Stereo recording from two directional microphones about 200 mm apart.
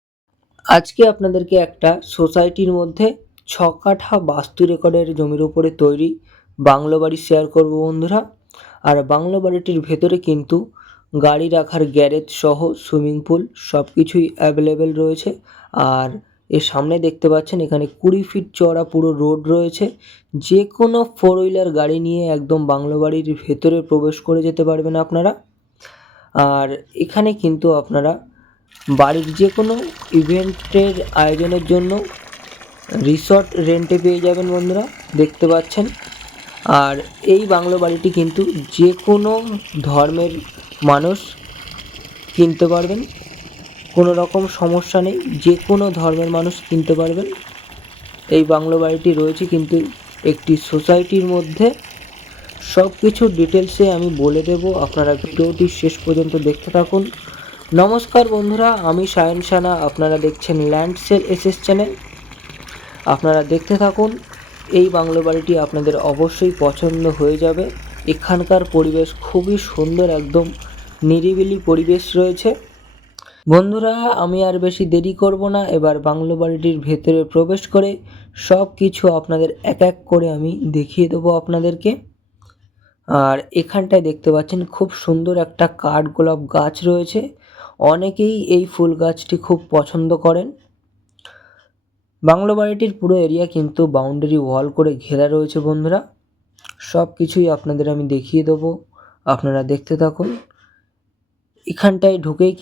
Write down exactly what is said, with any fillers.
আজকে আপনাদেরকে একটা সোসাইটির মধ্যে ছ কাঠা বাস্তু রেকর্ডের জমির উপরে তৈরি বাংলো বাড়ি শেয়ার করব বন্ধুরা। আর বাংলো বাড়িটির ভেতরে কিন্তু গাড়ি রাখার গ্যারেজ সহ সুইমিং পুল সব কিছুই অ্যাভেলেবেল রয়েছে। আর এর সামনে দেখতে পাচ্ছেন এখানে কুড়ি ফিট চওড়া পুরো রোড রয়েছে। যে কোনো ফোর হুইলার গাড়ি নিয়ে একদম বাংলো বাড়ির ভেতরে প্রবেশ করে যেতে পারবেন আপনারা। আর এখানে কিন্তু আপনারা বাড়ির যে কোনো ইভেন্টের আয়োজনের জন্য রিসর্ট রেন্টে পেয়ে যাবেন বন্ধুরা, দেখতে পাচ্ছেন। আর এই বাংলো বাড়িটি কিন্তু যে কোনো ধর্মের মানুষ কিনতে পারবেন, কোনো রকম সমস্যা নেই, যে কোনো ধর্মের মানুষ কিনতে পারবেন। এই বাংলো বাড়িটি রয়েছে কিন্তু একটি সোসাইটির মধ্যে। সব কিছু ডিটেলসে আমি বলে দেব, আপনারা ভিডিওটি শেষ পর্যন্ত দেখতে থাকুন। নমস্কার বন্ধুরা, আমি সায়ন সানা, আপনারা দেখছেন ল্যান্ড সেল এসএস চ্যানেল। আপনারা দেখতে থাকুন। এই বাংলো বাড়িটি আপনাদের অবশ্যই পছন্দ হয়ে যাবে। এখানকার পরিবেশ খুবই সুন্দর, একদম নিরিবিলি পরিবেশ রয়েছে। বন্ধুরা আমি আর বেশি দেরি করব না, এবার বাংলো বাড়িটির ভেতরে প্রবেশ করে সব কিছু আপনাদের এক এক করে আমি দেখিয়ে দেবো আপনাদেরকে। আর এখানটায় দেখতে পাচ্ছেন খুব সুন্দর একটা কাঠগোলাপ গাছ রয়েছে। অনেকেই এই ফুল গাছটি খুব পছন্দ করেন। বাংলো বাড়িটির পুরো এরিয়া কিন্তু বাউন্ডারি ওয়াল করে ঘেরা রয়েছে বন্ধুরা। সব কিছুই আপনাদের আমি দেখিয়ে দেবো, আপনারা দেখতে থাকুন। এখানটায় ঢুকেই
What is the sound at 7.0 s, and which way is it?
Speech, 35° left (ahead or behind).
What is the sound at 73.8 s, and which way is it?
Speech, 30° left (ahead or behind).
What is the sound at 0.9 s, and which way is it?
Speech, 35° left (ahead or behind).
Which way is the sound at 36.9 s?
30° left (ahead or behind).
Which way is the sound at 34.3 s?
15° left (ahead or behind).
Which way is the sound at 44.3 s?
30° left (ahead or behind).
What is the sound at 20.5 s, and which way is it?
Speech, 30° left (ahead or behind).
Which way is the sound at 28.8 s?
Centre (ahead or behind).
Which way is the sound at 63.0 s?
25° left (ahead or behind).